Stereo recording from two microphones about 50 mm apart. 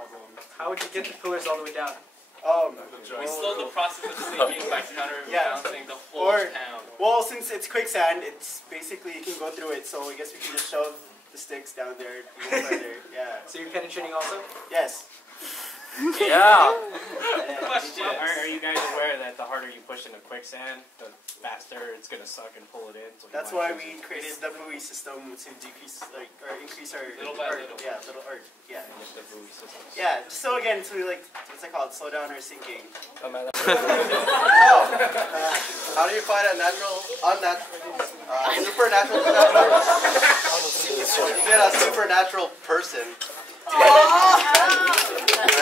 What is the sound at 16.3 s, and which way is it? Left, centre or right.
Speech, left.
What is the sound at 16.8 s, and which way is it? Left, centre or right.
A man's voice, centre.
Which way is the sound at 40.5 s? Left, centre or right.
Left.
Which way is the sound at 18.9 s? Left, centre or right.
Left.